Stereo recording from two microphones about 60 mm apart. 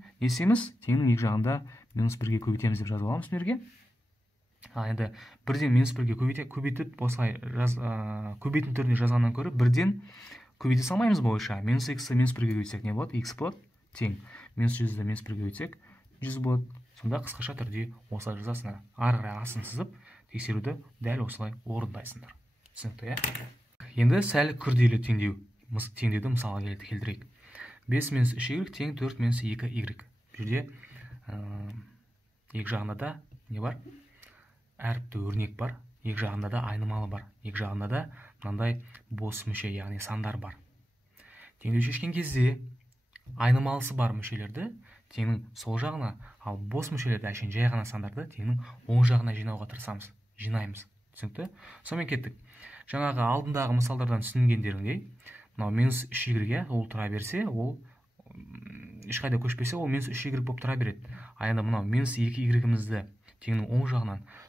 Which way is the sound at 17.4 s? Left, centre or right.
Right.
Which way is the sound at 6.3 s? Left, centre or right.
Right.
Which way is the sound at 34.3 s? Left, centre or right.
Right.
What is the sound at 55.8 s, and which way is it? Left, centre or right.
Speech, right.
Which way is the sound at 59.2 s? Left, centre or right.
Right.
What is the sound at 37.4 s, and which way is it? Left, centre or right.
Speech, right.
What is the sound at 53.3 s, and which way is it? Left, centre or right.
Speech, right.